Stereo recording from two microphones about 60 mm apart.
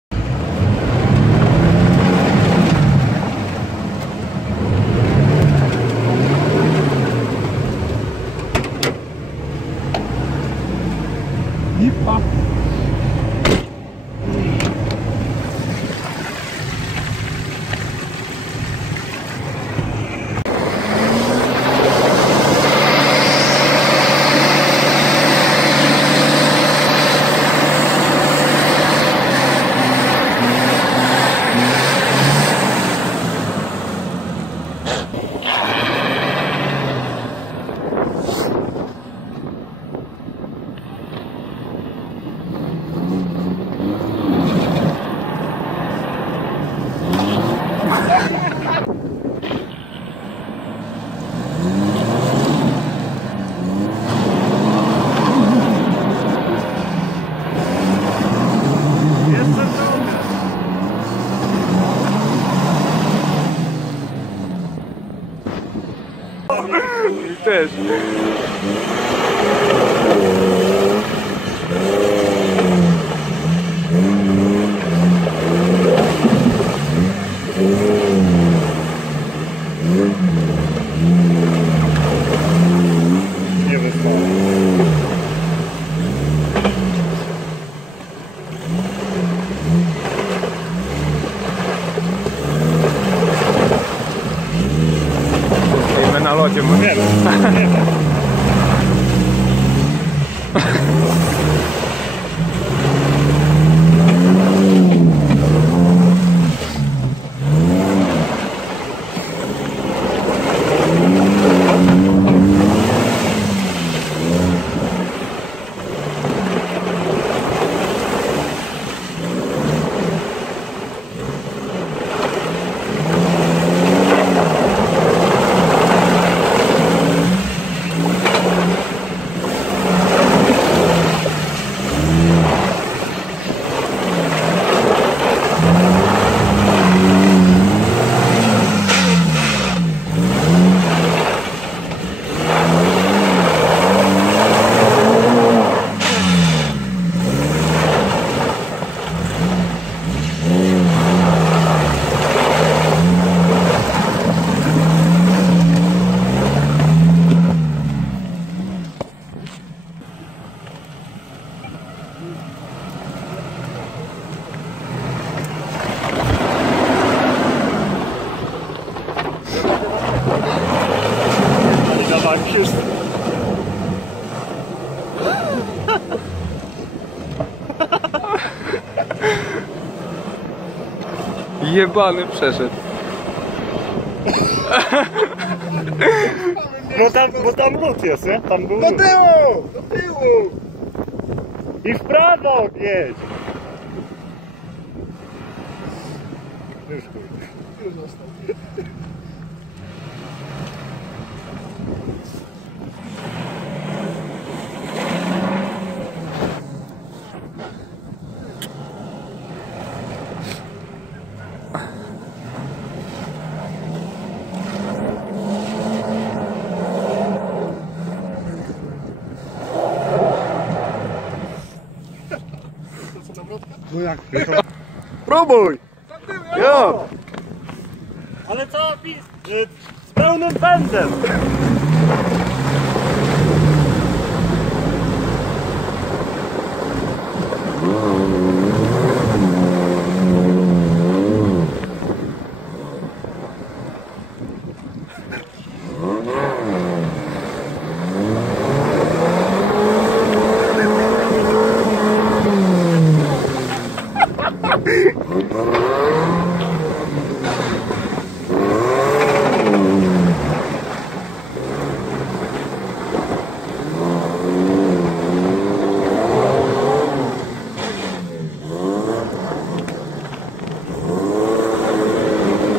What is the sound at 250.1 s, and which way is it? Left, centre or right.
Vehicle, right.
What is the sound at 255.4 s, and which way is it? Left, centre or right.
Vehicle, centre.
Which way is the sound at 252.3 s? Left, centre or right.
Centre.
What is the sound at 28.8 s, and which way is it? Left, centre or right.
Vehicle, centre.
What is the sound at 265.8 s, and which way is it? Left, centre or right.
Vehicle, centre.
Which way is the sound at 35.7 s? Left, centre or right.
Centre.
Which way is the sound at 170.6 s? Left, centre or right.
Right.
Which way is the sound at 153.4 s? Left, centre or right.
Centre.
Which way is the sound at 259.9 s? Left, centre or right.
Centre.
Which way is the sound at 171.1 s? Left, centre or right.
Centre.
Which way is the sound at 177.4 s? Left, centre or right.
Centre.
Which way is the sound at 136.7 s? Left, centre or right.
Centre.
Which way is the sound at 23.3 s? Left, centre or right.
Centre.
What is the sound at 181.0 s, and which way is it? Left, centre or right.
Vehicle, right.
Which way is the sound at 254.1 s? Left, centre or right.
Right.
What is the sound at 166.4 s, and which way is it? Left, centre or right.
Vehicle, centre.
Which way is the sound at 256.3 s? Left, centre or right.
Right.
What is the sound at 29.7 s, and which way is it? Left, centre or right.
Vehicle, left.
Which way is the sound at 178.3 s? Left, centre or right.
Centre.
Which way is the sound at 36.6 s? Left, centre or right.
Left.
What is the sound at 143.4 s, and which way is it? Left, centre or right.
Vehicle, centre.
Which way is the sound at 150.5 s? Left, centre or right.
Centre.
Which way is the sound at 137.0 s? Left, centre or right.
Centre.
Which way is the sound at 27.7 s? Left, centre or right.
Left.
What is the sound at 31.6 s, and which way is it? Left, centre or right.
Vehicle, centre.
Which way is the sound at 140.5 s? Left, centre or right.
Centre.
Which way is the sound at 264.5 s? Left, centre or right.
Centre.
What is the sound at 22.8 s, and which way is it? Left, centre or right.
Vehicle, centre.